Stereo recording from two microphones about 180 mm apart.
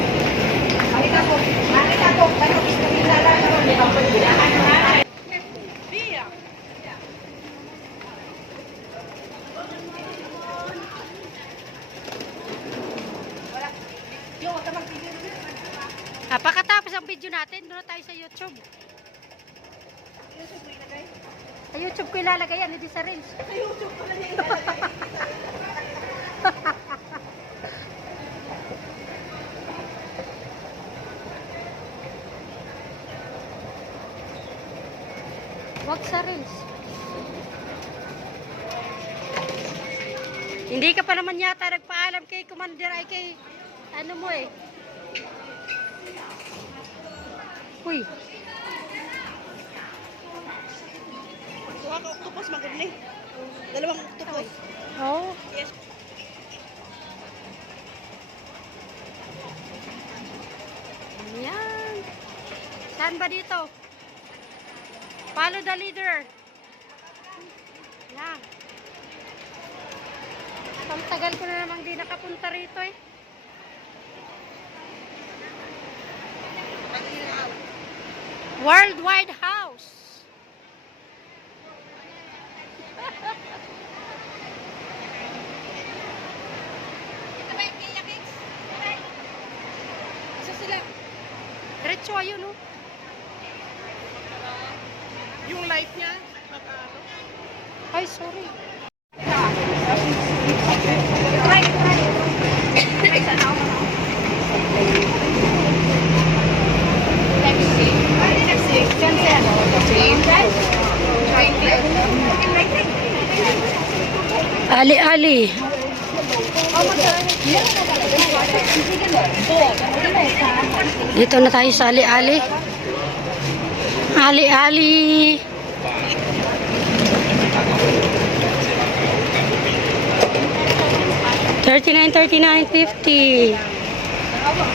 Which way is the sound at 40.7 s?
10° right (ahead or behind).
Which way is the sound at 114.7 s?
25° right (ahead or behind).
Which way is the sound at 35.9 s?
25° left (ahead or behind).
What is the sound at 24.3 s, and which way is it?
Speech, 15° left (ahead or behind).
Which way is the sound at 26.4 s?
15° left (ahead or behind).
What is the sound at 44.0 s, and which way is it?
Speech, 20° right (ahead or behind).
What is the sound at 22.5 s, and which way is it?
Speech, 15° left (ahead or behind).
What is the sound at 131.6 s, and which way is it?
Speech, 30° right (ahead or behind).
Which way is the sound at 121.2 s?
20° right (ahead or behind).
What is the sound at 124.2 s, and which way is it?
Speech, 25° right (ahead or behind).